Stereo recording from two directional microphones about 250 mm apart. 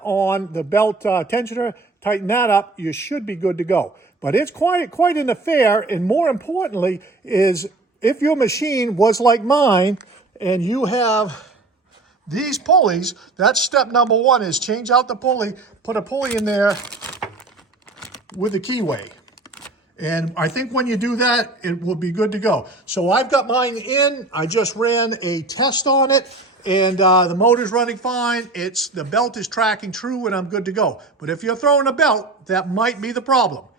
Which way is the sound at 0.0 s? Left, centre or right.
Centre.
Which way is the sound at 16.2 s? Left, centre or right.
Centre.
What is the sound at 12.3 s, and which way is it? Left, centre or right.
Speech, centre.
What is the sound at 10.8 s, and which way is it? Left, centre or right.
Speech, left.